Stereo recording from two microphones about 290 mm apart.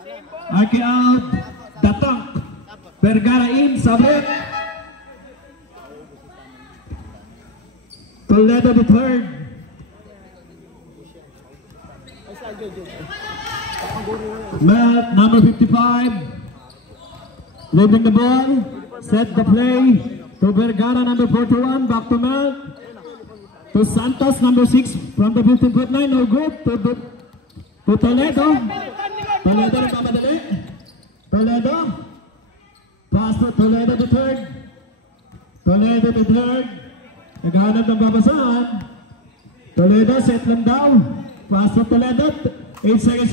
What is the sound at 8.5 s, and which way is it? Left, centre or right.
A man's voice, left.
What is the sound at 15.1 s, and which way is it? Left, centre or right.
A man's voice, left.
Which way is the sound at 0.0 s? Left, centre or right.
Centre.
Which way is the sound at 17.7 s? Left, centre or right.
Centre.